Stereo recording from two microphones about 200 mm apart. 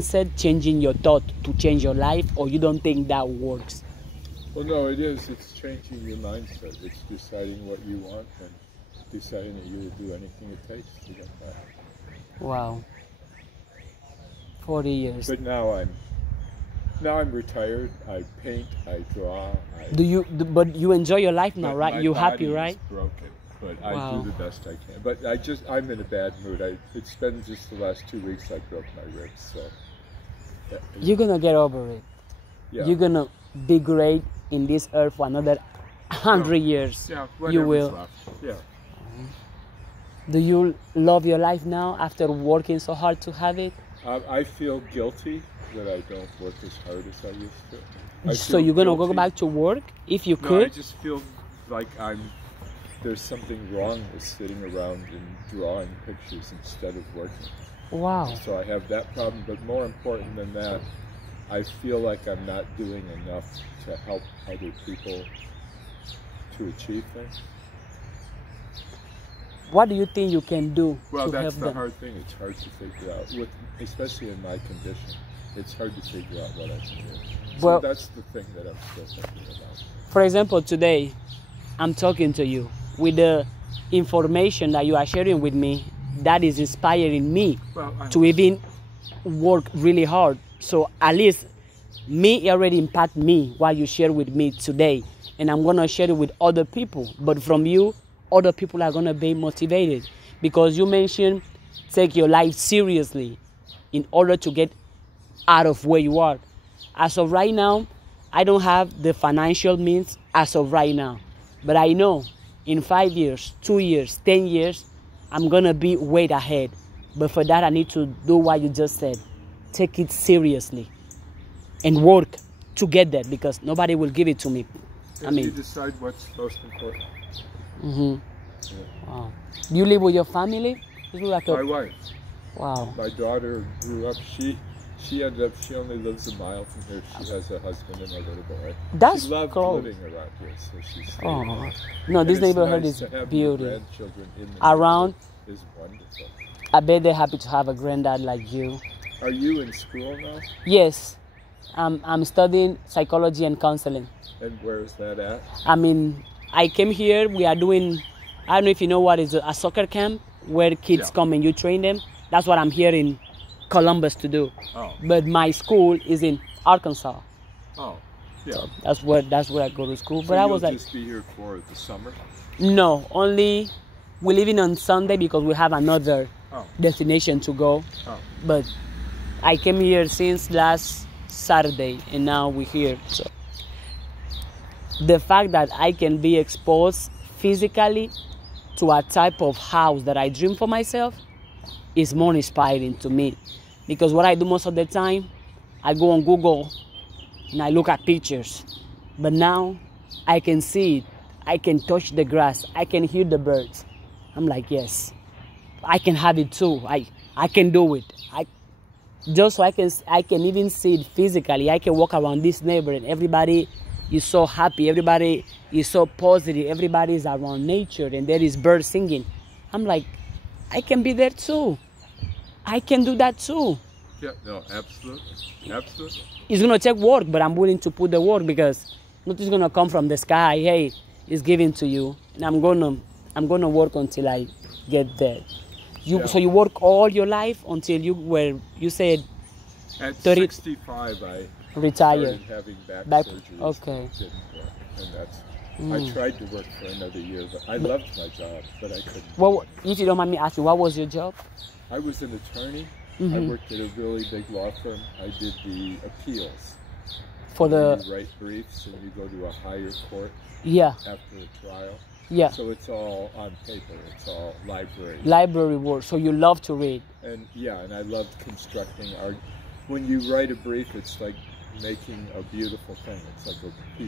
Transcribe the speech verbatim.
said changing your thought to change your life, or you don't think that works? Well, no, it is. It's changing your mindset. It's deciding what you want and deciding that you will do anything it takes to get that. Wow. forty years. But now I'm now I'm retired. I paint, I draw. I, do you? But you enjoy your life now, right? You're happy, right? Broken, but I wow. do the best I can. But I just I'm in a bad mood. I it's been just the last two weeks I broke my ribs, so. Yeah, you're gonna get over it. Yeah. You're gonna be great in this earth for another hundred yeah. years. Yeah, you will. Left. Yeah. Do you love your life now after working so hard to have it? Uh, I feel guilty that I don't work as hard as I used to. I so you're gonna guilty. go back to work if you no, could? I just feel like I'm. There's something wrong with sitting around and drawing pictures instead of working. Wow. So I have that problem, but more important than that, I feel like I'm not doing enough to help other people to achieve things. What do you think you can do well, to help them? Well, that's the hard thing. It's hard to figure out, with, especially in my condition. It's hard to figure out what I can do. So well, that's the thing that I'm still thinking about. For example, today, I'm talking to you with the information that you are sharing with me that is inspiring me well, to even work really hard. So at least me already impact me what you share with me today. And I'm going to share it with other people. But from you, other people are going to be motivated, because you mentioned take your life seriously in order to get out of where you are. As of right now, I don't have the financial means as of right now, but I know in five years, two years, ten years, I'm going to be way ahead. But for that, I need to do what you just said. Take it seriously and work to get that, because nobody will give it to me. And I mean, you decide what's most important. Mm-hmm. Yeah. Wow. Do you live with your family? Like a... My wife. Wow. My daughter grew up. She she ended up. She only lives a mile from here. She has a husband and a little boy. That's she loved close. living around here, so she stayed. Oh. No, and this neighborhood nice is beautiful. Around is wonderful. I bet they're happy to have a granddad like you. Are you in school now? Yes. I'm I'm studying psychology and counseling. And where is that at? I mean. I came here, we are doing, I don't know if you know what is a, a soccer camp where kids yeah. come and you train them. That's what I'm here in Columbus to do. Oh. But my school is in Arkansas. Oh, yeah. So that's where that's where I go to school. So but I was like, just be here for the summer? No, only we're leaving on Sunday because we have another oh. destination to go. Oh. But I came here since last Saturday and now we're here. So. The fact that I can be exposed physically to a type of house that I dream for myself is more inspiring to me. Because what I do most of the time, I go on Google and I look at pictures. But now I can see it. I can touch the grass. I can hear the birds. I'm like, yes, I can have it too. I, I can do it. I, just so I can, I can even see it physically. I can walk around this neighborhood and everybody is so happy, everybody is so positive, everybody is around nature and there is birds singing. I'm like, I can be there too. I can do that too. Yeah, no, absolutely, absolutely. It's gonna take work, but I'm willing to put the work because nothing's gonna come from the sky. Hey, it's given to you, and I'm gonna, I'm gonna work until I get there. You, yeah. So you work all your life until you were, you said, at thirty, sixty-five, I retired. Having back, back surgery. Okay. Didn't work, and that's. Mm. I tried to work for another year, but I but, loved my job, but I couldn't. Well, if you don't mind me asking, what was your job? I was an attorney. Mm-hmm. I worked at a really big law firm. I did the appeals. For the. You write briefs and you go to a higher court. Yeah. After a trial. Yeah. So it's all on paper. It's all library. Library work. So you love to read. And yeah, and I loved constructing art. When you write a brief, it's like making a beautiful thing. It's like a piece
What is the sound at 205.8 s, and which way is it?
Speech, 5° right (ahead or behind).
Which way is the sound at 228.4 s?
5° right (ahead or behind).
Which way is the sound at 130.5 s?
30° left (ahead or behind).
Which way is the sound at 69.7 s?
15° left (ahead or behind).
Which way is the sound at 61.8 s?
40° left (ahead or behind).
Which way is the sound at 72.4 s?
35° left (ahead or behind).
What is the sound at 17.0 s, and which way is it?
Speech, 35° left (ahead or behind).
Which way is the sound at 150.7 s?
25° left (ahead or behind).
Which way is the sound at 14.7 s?
30° left (ahead or behind).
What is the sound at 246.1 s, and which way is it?
Speech, 40° left (ahead or behind).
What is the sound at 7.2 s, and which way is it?
Speech, 30° left (ahead or behind).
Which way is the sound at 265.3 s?
25° left (ahead or behind).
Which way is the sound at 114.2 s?
5° right (ahead or behind).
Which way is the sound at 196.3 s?
Centre (ahead or behind).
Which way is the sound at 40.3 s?
25° left (ahead or behind).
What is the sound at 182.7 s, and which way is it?
Speech, 10° left (ahead or behind).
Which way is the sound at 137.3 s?
30° left (ahead or behind).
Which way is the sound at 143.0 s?
35° left (ahead or behind).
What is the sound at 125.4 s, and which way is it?
Speech, 15° right (ahead or behind).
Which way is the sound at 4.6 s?
30° left (ahead or behind).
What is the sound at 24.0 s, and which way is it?
Speech, 5° left (ahead or behind).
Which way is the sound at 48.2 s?
25° left (ahead or behind).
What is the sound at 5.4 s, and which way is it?
Speech, 50° left (ahead or behind).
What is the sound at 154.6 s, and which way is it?
Speech, 35° left (ahead or behind).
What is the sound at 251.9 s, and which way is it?
Speech, 30° left (ahead or behind).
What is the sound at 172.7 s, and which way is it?
Speech, 5° left (ahead or behind).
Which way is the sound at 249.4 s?
25° left (ahead or behind).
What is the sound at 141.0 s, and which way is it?
Speech, 35° left (ahead or behind).